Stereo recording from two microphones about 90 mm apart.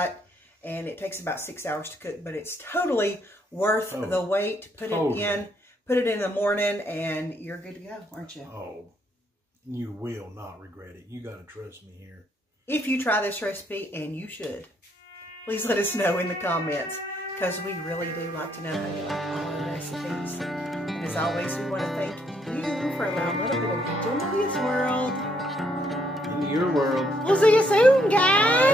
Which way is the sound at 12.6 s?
25° left (ahead or behind).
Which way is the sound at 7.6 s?
10° left (ahead or behind).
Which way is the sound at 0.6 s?
25° left (ahead or behind).